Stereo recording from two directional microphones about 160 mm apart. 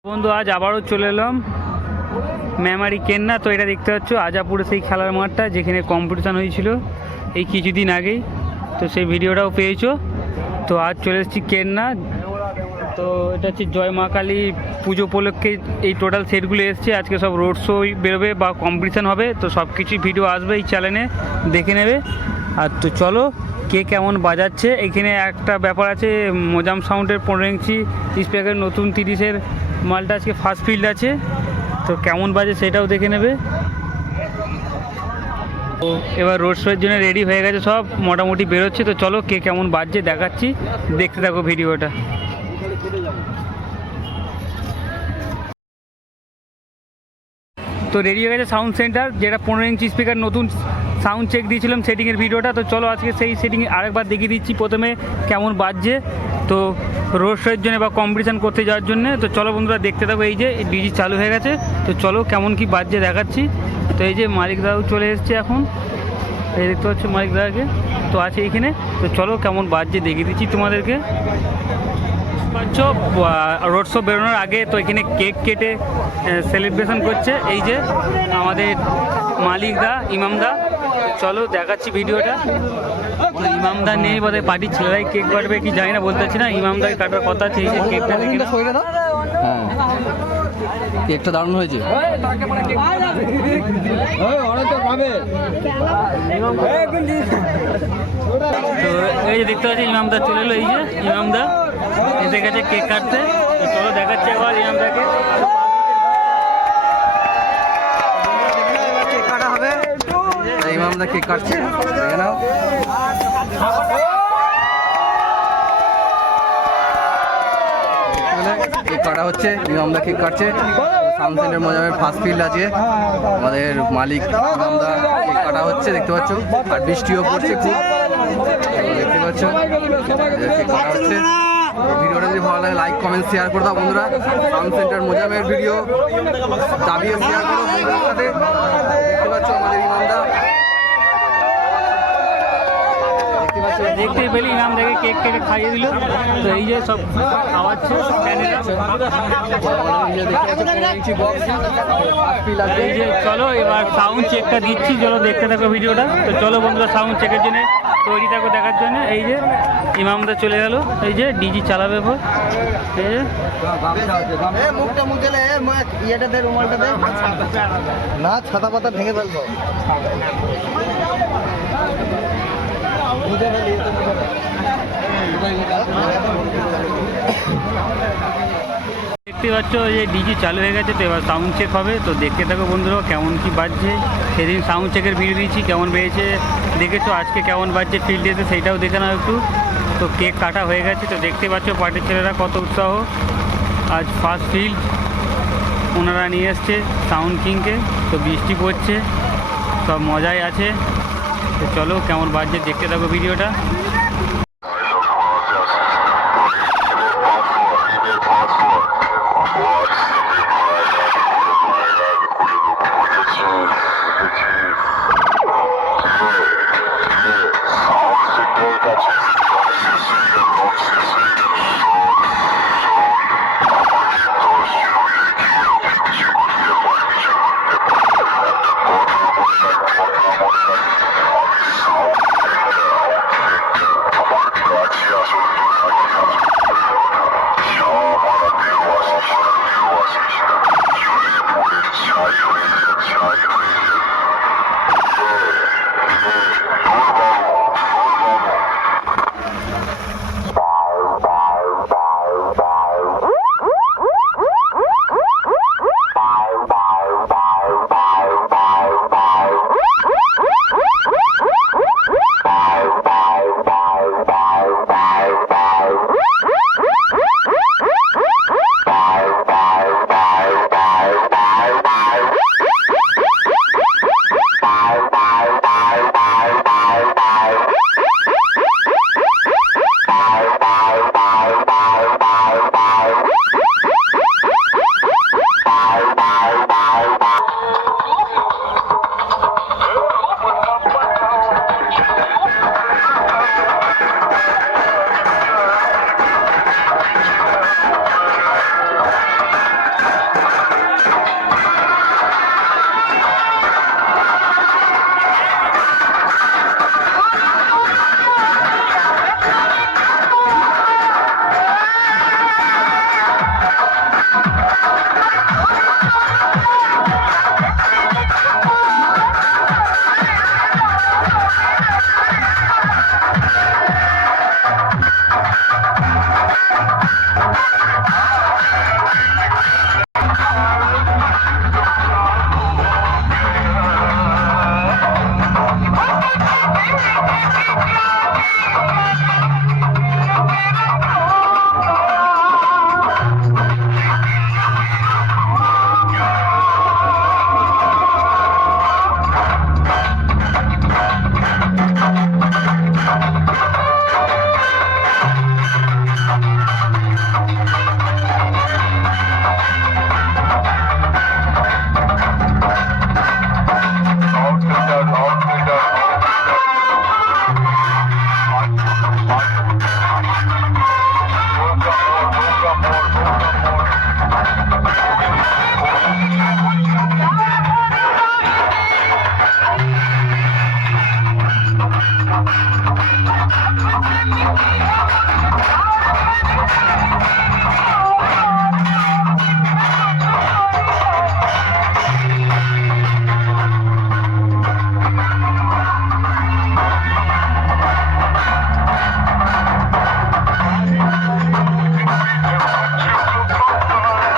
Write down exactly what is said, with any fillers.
বন্ধু আজ আবারও চলে এলাম মেমারি কেন্না। তো এটা দেখতে পাচ্ছ আজাপুরে সেই খেলার মাঠটা যেখানে কম্পিটিশান হয়েছিল এই কিছুদিন আগেই, তো সেই ভিডিওটাও পেয়েছো। তো আজ চলে এসেছি কেন্না। তো এটা হচ্ছে জয় মা কালী পুজো উপলক্ষে এই টোটাল সেটগুলো এসছে। আজকে সব রোড শো বেরোবে বা কম্পিটিশান হবে, তো সব কিছুই ভিডিও আসবে এই চ্যানেলে, দেখে নেবে। আর তো চলো কে কেমন বাজাচ্ছে। এখানে একটা ব্যাপার আছে, মোজাম সাউন্ডের পনেরো ইঞ্চি স্পিকার নতুন তিরিশের মালটা আজকে ফার্স্ট ফিল্ড আছে, তো কেমন বাজে সেটাও দেখে নেবে। তো এবার রোড শোয়ের জন্য রেডি হয়ে গেছে সব, মোটামুটি বেরোচ্ছে। তো চলো কে কেমন বাজছে দেখাচ্ছি, দেখতে থাকো ভিডিওটা। তো রেডি হয়ে গেছে সাউন্ড সেন্টার, যেটা পনেরো ইঞ্চি স্পিকার নতুন সাউন্ড চেক দিয়েছিলাম সেটিংয়ের ভিডিওটা। তো চলো আজকে সেই সেটিং আরেকবার দেখিয়ে দিচ্ছি প্রথমে কেমন বাজছে। তো রোড শোয়ের জন্য বা কম্পিটিশান করতে যাওয়ার জন্য। তো চলো বন্ধুরা দেখতে থাকো। এই যে ডিজি চালু হয়ে গেছে, তো চলো কেমন কি বাজছে দেখাচ্ছি। তো এই যে মালিক দাদাও চলে এসছে এখন, এই দেখতে পাচ্ছ মালিক দাদাকে, তো আছে এইখানে। তো চলো কেমন বাজছে দেখিয়ে দিচ্ছি তোমাদেরকে। পাচ্ছ রোড শো বেরোনোর আগে তো এখানে কেক কেটে সেলিব্রেশন করছে এই যে আমাদের মালিক দা ইমাম দা। চলো দেখাচ্ছি ভিডিওটা। ইমাম দা নেই বোধহয়, পার্টির ছেলেরাই কেক কাটবে কি জানি না, বলতে পারছি না। ইমাম দাই কাটার কথা আছে। এই যে কেকটা দেখে হ্যাঁ কেকটা দারুণ হয়েছে। তো এই যে দেখতে পাচ্ছি ইমাম দা চলে এলো, এই যে ইমাম দা এসে গেছে কেক কাটতে। চলো দেখাচ্ছি একবার ইমাম দাকে। কেক কাটা হবে, ইমাম দা কেক কাটছে, দেখে নাও। কেক কাটা হচ্ছে, ইমাম দা কেক কাটছে। সাউন্ড সেন্টার মোজামের ফার্স্ট ফিল্ড আছে, আমাদের মালিক ইমাম দা কেক কাটা হচ্ছে দেখতে পাচ্ছ। আর বৃষ্টিও পড়ছে খুব, দেখতে পাচ্ছ কেক কাটা হচ্ছে। ভিডিওটা যদি ভালো লাগে লাইক কমেন্ট শেয়ার করে দাও বন্ধুরা। সাউন্ড সেন্টার মোজামের ভিডিও দাবিয়ে শেয়ার করো বন্ধুদের সাথে। দেখতে পাচ্ছ আমাদের ইমামদা, দেখতে পেলে ইমাম দেখে কেক কেটে খাইয়ে দিল। তো এই যে সব খাওয়াচ্ছে, এই যে চলো এবার সাউন্ড চেকটা দিচ্ছি, চলো দেখতে থাকো ভিডিওটা। তো চলো বন্ধুরা সাউন্ড চেকের জন্য তৈরি থাকো দেখার জন্য। এই যে ইমামদা চলে গেল, এই যে ডিজি চালাবে পর। এই যে না ছাতা পাতা ভেঙে ফেলবো। দেখতে পাচ্ছ যে ডিজি চালু হয়ে গেছে, তো এবার সাউন্ড চেক হবে। তো দেখতে থাকো বন্ধুরা কেমন কি বাজছে। সেদিন সাউন্ড চেকের ভিডিও দিয়েছি, কেমন বেড়েছে দেখেছো। আজকে কেমন বাজছে ফিল্ডে এসে সেইটাও দেখে নাও একটু। তো কেক কাটা হয়ে গেছে, তো দেখতে পাচ্ছ পার্টির ছেলেরা কত উৎসাহ। আজ ফার্স্ট ফিল্ড ওনারা নিয়ে এসছে সাউন্ড কিংকে। তো বৃষ্টি পড়ছে, সব মজাই আছে। তো চলো কেমন বাজছে দেখতে থাকো ভিডিওটা।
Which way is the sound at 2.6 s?
10° left (ahead or behind).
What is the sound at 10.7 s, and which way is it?
A man's voice, 15° left (ahead or behind).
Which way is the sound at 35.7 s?
Centre (ahead or behind).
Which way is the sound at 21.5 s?
20° right (ahead or behind).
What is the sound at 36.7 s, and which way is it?
Speech, 10° right (ahead or behind).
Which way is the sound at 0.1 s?
Centre (ahead or behind).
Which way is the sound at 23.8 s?
15° right (ahead or behind).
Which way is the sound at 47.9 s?
20° left (ahead or behind).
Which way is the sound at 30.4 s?
10° left (ahead or behind).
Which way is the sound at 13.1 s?
35° left (ahead or behind).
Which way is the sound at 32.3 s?
15° right (ahead or behind).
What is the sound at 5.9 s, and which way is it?
Speech, 5° left (ahead or behind).